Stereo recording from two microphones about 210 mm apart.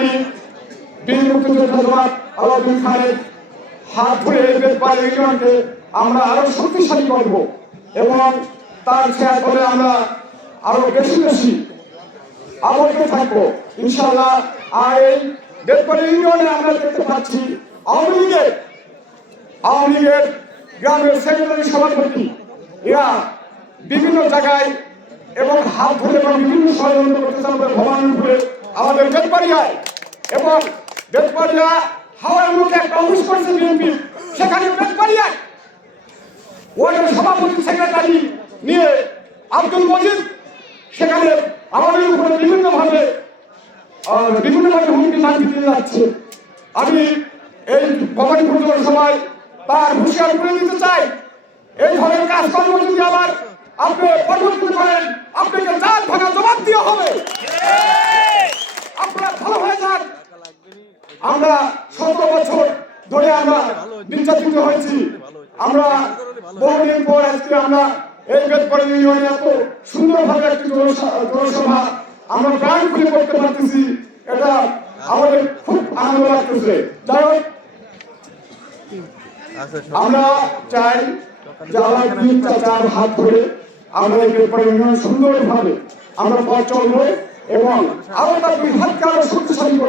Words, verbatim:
বীর মুক্তিযোদ্ধা আলাউদ্দিন খানের হাত ধরে বেদপাড়া ইউনিয়নকে আমরা আরো শক্তিশালী করব এবং তার শেয়ার করে আমরা আরো বেশি বেশি আবদ্ধ থাকবো ইনশাআল্লাহ। আর এই বেদপাড়া ইউনিয়নে আমরা দেখতে পাচ্ছি আওয়ামী লীগের আওয়ামী লীগের গ্রামের সেক্রেটারি সভাপতি এরা বিভিন্ন জায়গায় এবং হাত ধরে এবং বিভিন্ন ষড়যন্ত্র করতে চান ভবানীপুরে আমাদের বেদপাড়িয়ায় এবং বেদপাড়িয়া হাওড়ার মুখে একটা অফিস করেছে বিএনপি, সেখানে বেদপাড়িয়ায় ওয়ার্ডের সভাপতি সেক্রেটারি নিয়ে আব্দুল মজিদ সেখানে আমাদের উপরে বিভিন্নভাবে বিভিন্নভাবে হুমকি দাবি দিয়ে যাচ্ছে। আমি এই ভবানীপুর সময় তার হুঁশিয়ার করে দিতে চাই, এই ধরনের কাজকর্ম যদি আবার আপনি পরিবর্তন করেন আপনাকে জাত ভাঙা জবাব দেওয়া হবে। আপনারা ভালো হয়ে যান। আমরা সতেরো বছর ধরে আমরা নির্যাতিত হয়েছি, আমরা বহুদিন পর আজকে আমরা এই বেদপাড়া ইউনিয়নে এত সুন্দরভাবে একটি জনসভা আমরা প্রাণ খুলে করতে পারতেছি, এটা আমাদের খুব আনন্দ লাগতেছে। যাই হোক আমরা চাই যারা তিন চার হাত ধরে আমরা এই বেদপাড়া ইউনিয়ন সুন্দরভাবে আমরা পথ চলবো এবং আরো তার দুই হাতকে আরো শক্তিশালী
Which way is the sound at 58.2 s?
40° left (ahead or behind).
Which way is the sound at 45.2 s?
10° left (ahead or behind).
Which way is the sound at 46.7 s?
10° left (ahead or behind).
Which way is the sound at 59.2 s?
10° left (ahead or behind).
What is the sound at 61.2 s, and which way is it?
A man's voice, 10° left (ahead or behind).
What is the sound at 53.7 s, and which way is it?
A man's voice, 10° left (ahead or behind).